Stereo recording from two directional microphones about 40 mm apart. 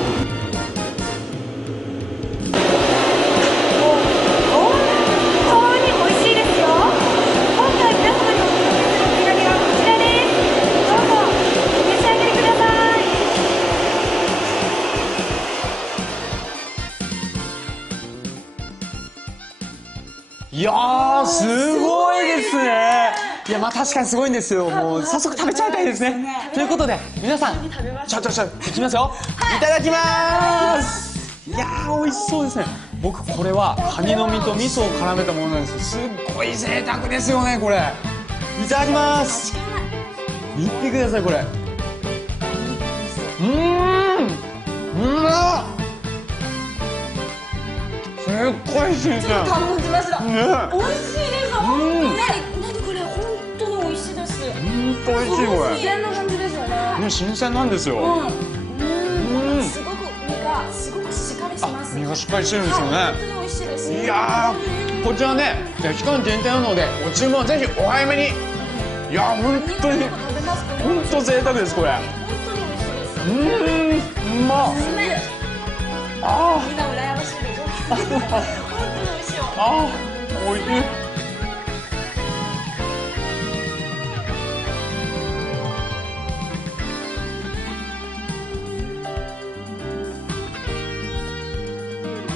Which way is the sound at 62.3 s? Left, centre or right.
Centre.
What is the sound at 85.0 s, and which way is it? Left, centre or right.
Music, left.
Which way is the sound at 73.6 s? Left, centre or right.
Left.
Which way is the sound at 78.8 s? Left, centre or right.
Left.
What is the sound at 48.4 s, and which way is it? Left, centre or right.
Speech, centre.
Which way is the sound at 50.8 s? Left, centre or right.
Centre.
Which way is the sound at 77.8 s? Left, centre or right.
Centre.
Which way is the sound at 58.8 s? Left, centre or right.
Left.